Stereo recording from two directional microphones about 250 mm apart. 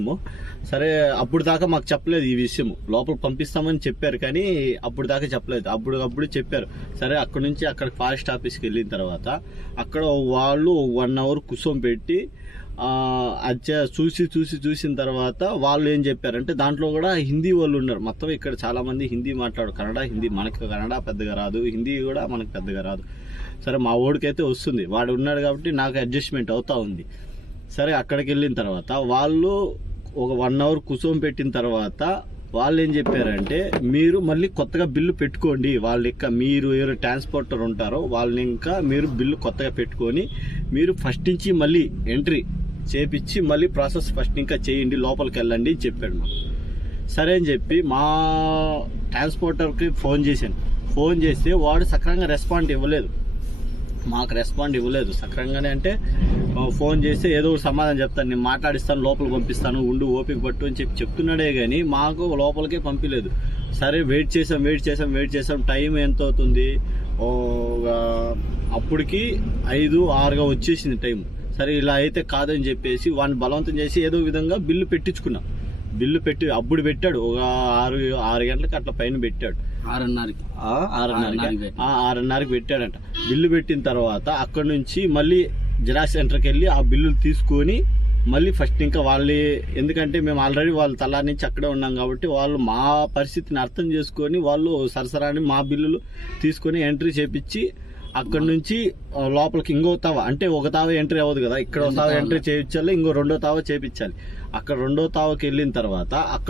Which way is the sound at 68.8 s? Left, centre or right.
Centre.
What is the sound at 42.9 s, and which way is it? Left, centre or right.
Speech, centre.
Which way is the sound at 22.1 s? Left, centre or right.
Centre.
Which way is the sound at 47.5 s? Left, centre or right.
Centre.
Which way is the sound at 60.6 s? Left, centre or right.
Centre.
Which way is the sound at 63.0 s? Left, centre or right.
Centre.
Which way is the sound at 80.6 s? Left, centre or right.
Centre.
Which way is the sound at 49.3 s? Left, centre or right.
Centre.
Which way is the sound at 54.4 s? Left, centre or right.
Centre.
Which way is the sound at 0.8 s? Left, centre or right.
Centre.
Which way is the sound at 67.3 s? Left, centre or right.
Centre.